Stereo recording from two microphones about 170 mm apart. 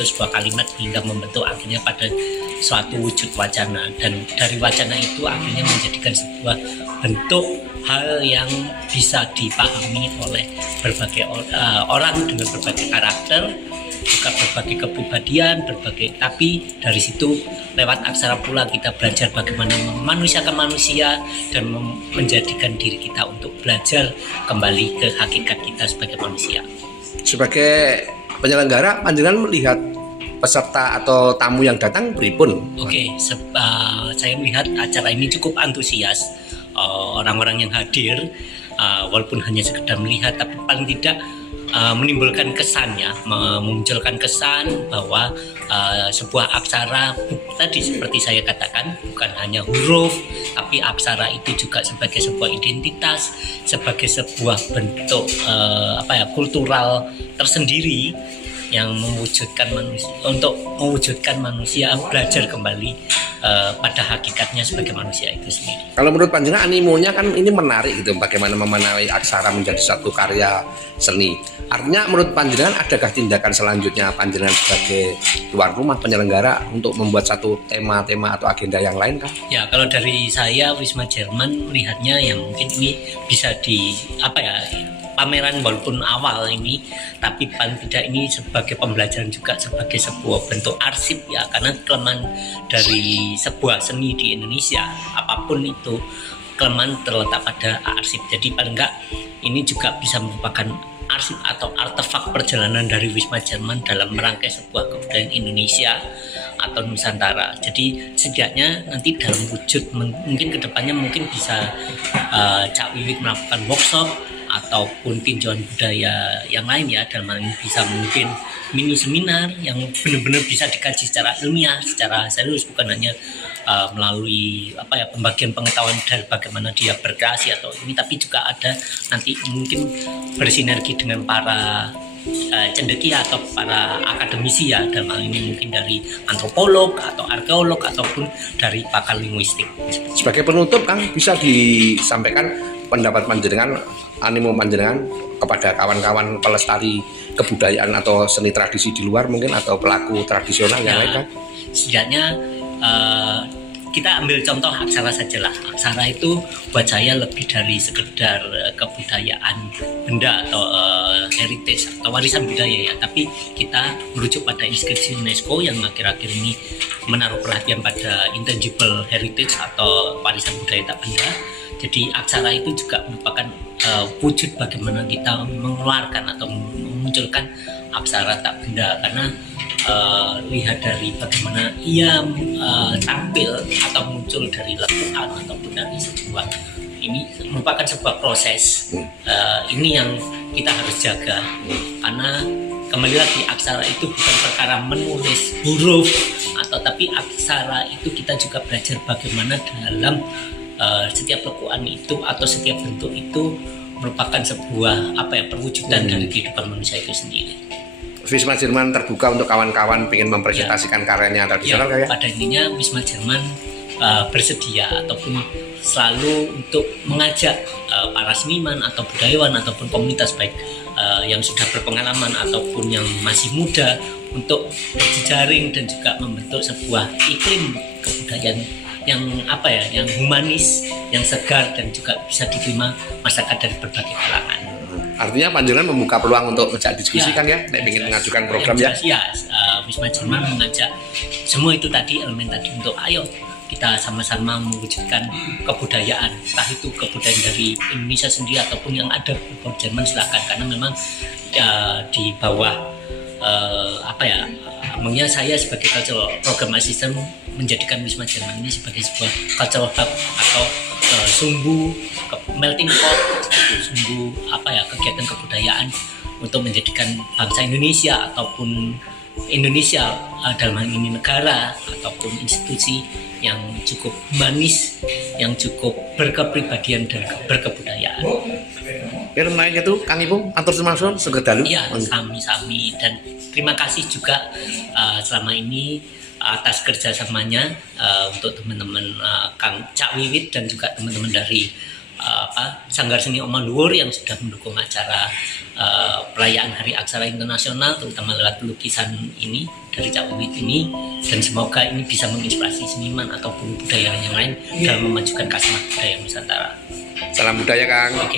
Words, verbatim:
dua kalimat hingga membentuk akhirnya pada suatu wujud wacana, dan dari wacana itu akhirnya menjadikan sebuah bentuk hal yang bisa dipahami oleh berbagai uh, orang dengan berbagai karakter, juga berbagai kepribadian, berbagai tapi dari situ lewat aksara pula kita belajar bagaimana memanusiakan manusia dan menjadikan diri kita untuk belajar kembali ke hakikat kita sebagai manusia. Sebagai penyelenggara, panjenengan melihat peserta atau tamu yang datang pripun? Oke, okay, uh, saya melihat acara ini cukup antusias. Uh, orang-orang yang hadir, uh, walaupun hanya sekedar melihat, tapi paling tidak uh, menimbulkan kesannya, memunculkan kesan bahwa uh, sebuah aksara tadi seperti saya katakan bukan hanya huruf, tapi aksara itu juga sebagai sebuah identitas, sebagai sebuah bentuk uh, apa ya kultural tersendiri yang mewujudkan manusia, untuk mewujudkan manusia belajar kembali uh, pada hakikatnya sebagai manusia itu sendiri. Kalau menurut panjenengan animonya kan ini menarik gitu, bagaimana memanai aksara menjadi satu karya seni. Artinya menurut panjenengan adakah tindakan selanjutnya panjenengan sebagai tuan rumah penyelenggara untuk membuat satu tema-tema atau agenda yang lain kah? Ya, kalau dari saya Wisma Jerman melihatnya ya mungkin ini bisa di apa ya pameran walaupun awal ini, tapi paling tidak ini sebagai pembelajaran juga, sebagai sebuah bentuk arsip ya, karena kelemahan dari sebuah seni di Indonesia apapun itu kelemahan terletak pada arsip. Jadi paling enggak ini juga bisa merupakan arsip atau artefak perjalanan dari Wisma Jerman dalam merangkai sebuah kebudayaan Indonesia atau Nusantara. Jadi setidaknya nanti dalam wujud mungkin kedepannya mungkin bisa uh, Cak Wiwik melakukan workshop ataupun tinjauan budaya yang lain ya, dalam hal ini bisa mungkin mini seminar yang benar-benar bisa dikaji secara ilmiah, secara serius, bukan hanya uh, melalui apa ya pembagian pengetahuan dari bagaimana dia berkreasi atau ini, tapi juga ada nanti mungkin bersinergi dengan para uh, cendekia atau para akademisi ya, dalam hal ini mungkin dari antropolog atau arkeolog ataupun dari pakar linguistik. Sebagai penutup Kang, bisa disampaikan pendapat panjenengan, animo panjenengan kepada kawan-kawan pelestari kebudayaan atau seni tradisi di luar mungkin, atau pelaku tradisional yang ya, lain kan? Setidaknya uh, kita ambil contoh aksara sajalah. Aksara itu buat saya lebih dari sekedar uh, kebudayaan benda atau uh, heritage atau warisan budaya ya, tapi kita merujuk pada inskripsi UNESCO yang akhir-akhir ini menaruh perhatian pada intangible heritage atau warisan budaya tak benda. Jadi aksara itu juga merupakan uh, wujud bagaimana kita mengeluarkan atau memunculkan aksara tak benda, karena uh, lihat dari bagaimana ia uh, tampil atau muncul dari lekukan ataupun dari sebuah, ini merupakan sebuah proses. Uh, ini yang kita harus jaga, karena kembali lagi aksara itu bukan perkara menulis huruf atau tapi aksara itu kita juga belajar bagaimana dalam uh, setiap lekukan itu atau setiap bentuk itu merupakan sebuah apa ya perwujudan hmm. dari kehidupan manusia itu sendiri. Wisma Jerman terbuka untuk kawan-kawan ingin mempresentasikan ya. karyanya tradisional ya, pada intinya Wisma Jerman uh, bersedia ataupun selalu untuk mengajak uh, para seniman atau budayawan ataupun komunitas baik uh, yang sudah berpengalaman ataupun yang masih muda untuk berjejaring dan juga membentuk sebuah iklim kebudayaan yang apa ya, yang humanis, yang segar dan juga bisa diterima masyarakat dari berbagai kalangan. Artinya panjenengan membuka peluang untuk ngajak diskusi ya, kan ya, nek ingin mengajukan program ya? Ya, uh, Wisma Jerman mengajak semua itu tadi elemen tadi untuk ayo kita sama-sama mewujudkan kebudayaan, entah itu kebudayaan dari Indonesia sendiri ataupun yang ada di Jerman, silakan, karena memang ya, di bawah uh, apa ya, menurutnya saya sebagai cultural program assistant menjadikan Wisma Jerman ini sebagai sebuah cultural hub atau uh, sumbu melting pot, sumbu apa ya kegiatan kebudayaan untuk menjadikan bangsa Indonesia ataupun Indonesia uh, dalam hal ini negara ataupun institusi yang cukup humanis, yang cukup berkepribadian dan berkebudayaan. Ya, namanya itu Kang Ipung, atur semasun segedalu. Iya, sami-sami, dan terima kasih juga uh, selama ini atas kerjasamanya uh, untuk teman-teman uh, Kang Cak Wiwit dan juga teman-teman dari uh, apa, Sanggar Seni Oman Luhur yang sudah mendukung acara uh, perayaan Hari Aksara Internasional, terutama lewat lukisan ini dari Cak Wiwit ini, dan semoga ini bisa menginspirasi seniman ataupun budayawan yang lain dalam memajukan khasmat budaya Nusantara. Salam budaya, Kang. Oke.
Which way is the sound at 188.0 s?
Centre (ahead or behind).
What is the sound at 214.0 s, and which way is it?
Speech, 5° left (ahead or behind).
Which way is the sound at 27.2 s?
25° right (ahead or behind).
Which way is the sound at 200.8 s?
Centre (ahead or behind).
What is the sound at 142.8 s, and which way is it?
Speech, 30° right (ahead or behind).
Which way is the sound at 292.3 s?
Centre (ahead or behind).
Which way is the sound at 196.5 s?
Centre (ahead or behind).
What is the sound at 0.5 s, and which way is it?
Speech, centre (ahead or behind).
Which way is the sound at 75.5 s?
30° right (ahead or behind).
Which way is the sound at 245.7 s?
5° left (ahead or behind).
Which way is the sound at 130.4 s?
10° right (ahead or behind).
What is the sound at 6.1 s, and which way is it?
Speech, 5° right (ahead or behind).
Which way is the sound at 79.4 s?
Centre (ahead or behind).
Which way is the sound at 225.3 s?
Centre (ahead or behind).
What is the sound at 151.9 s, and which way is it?
Speech, 5° right (ahead or behind).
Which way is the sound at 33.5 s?
Centre (ahead or behind).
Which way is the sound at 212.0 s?
5° left (ahead or behind).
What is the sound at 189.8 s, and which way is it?
Speech, centre (ahead or behind).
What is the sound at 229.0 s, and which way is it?
Speech, 5° left (ahead or behind).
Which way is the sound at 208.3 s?
25° right (ahead or behind).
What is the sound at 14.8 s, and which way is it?
Speech, centre (ahead or behind).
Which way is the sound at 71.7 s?
30° right (ahead or behind).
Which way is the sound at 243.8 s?
5° left (ahead or behind).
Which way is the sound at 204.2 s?
Centre (ahead or behind).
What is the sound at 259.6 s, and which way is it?
Speech, centre (ahead or behind).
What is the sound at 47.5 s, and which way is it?
Speech, 5° left (ahead or behind).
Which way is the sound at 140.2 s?
30° right (ahead or behind).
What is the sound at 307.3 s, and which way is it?
Speech, 10° right (ahead or behind).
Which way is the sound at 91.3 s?
Centre (ahead or behind).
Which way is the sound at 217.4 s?
5° left (ahead or behind).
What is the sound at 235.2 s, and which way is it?
A man's voice, 30° right (ahead or behind).